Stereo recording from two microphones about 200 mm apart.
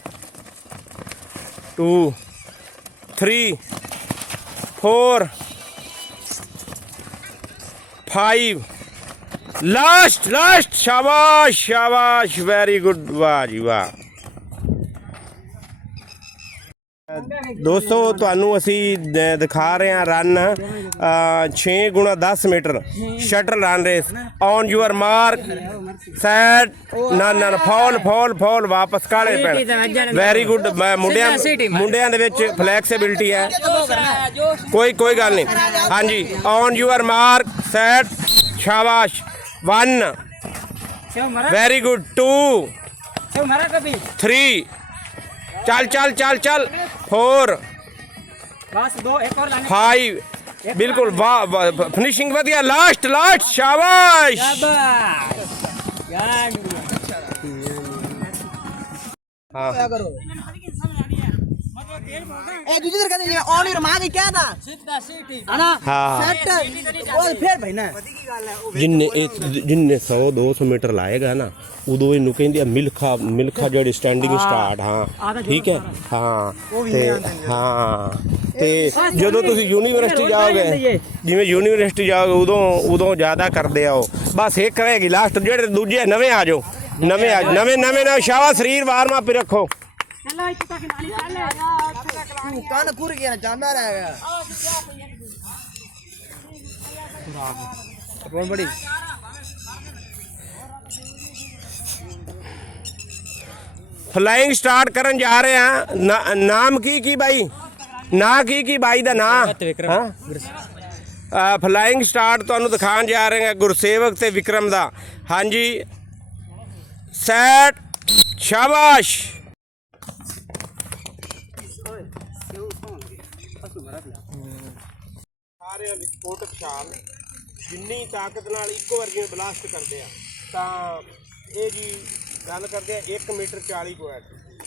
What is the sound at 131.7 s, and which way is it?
Speech, 50° left (ahead or behind).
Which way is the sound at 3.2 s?
10° left (ahead or behind).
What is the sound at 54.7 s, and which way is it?
Speech, 50° left (ahead or behind).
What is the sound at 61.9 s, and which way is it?
Speech, 45° left (ahead or behind).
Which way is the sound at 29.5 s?
50° left (ahead or behind).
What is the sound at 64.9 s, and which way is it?
Speech, 20° left (ahead or behind).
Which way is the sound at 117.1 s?
Centre (ahead or behind).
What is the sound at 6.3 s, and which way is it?
Music, 15° right (ahead or behind).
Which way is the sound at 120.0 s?
20° right (ahead or behind).